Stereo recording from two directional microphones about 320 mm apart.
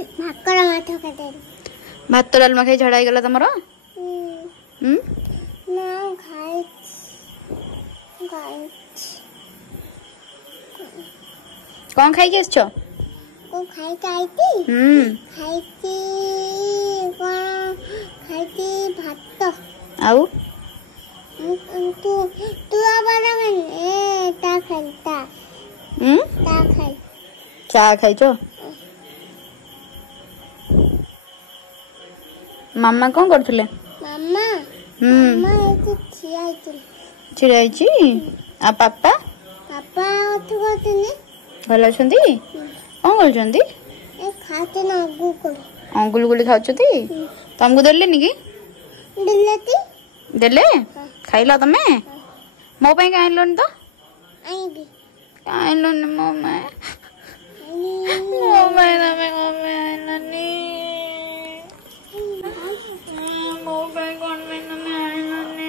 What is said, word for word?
भात डालमा खाई झड़ा गला तुम कौन खाई आस आउ तू तू ता खाइता हम्म ता खाइ चा खाइछो मामा कौन करथले मामा हम्म मामा एतो छियाइछि छियाइछि आ पापा पापा अथु करथने भलो छंदी कौन करछंदी ए खाते न अंगुल अंगुल गुली खाउछती तुमको देले नि की देलेती देले खाइला तमे मो पे का आइलोन तो आइबी आइलोन मो में मो में ना में मो में आइलोनी मो पे कोन में ना में आइलोनी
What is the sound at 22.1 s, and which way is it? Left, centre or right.
Babbling, centre.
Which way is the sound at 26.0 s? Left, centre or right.
Centre.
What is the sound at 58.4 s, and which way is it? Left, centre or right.
Speech, left.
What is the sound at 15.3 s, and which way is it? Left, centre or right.
Child singing, centre.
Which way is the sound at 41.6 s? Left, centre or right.
Left.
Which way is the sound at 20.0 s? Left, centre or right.
Centre.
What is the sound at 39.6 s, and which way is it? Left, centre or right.
Child singing, centre.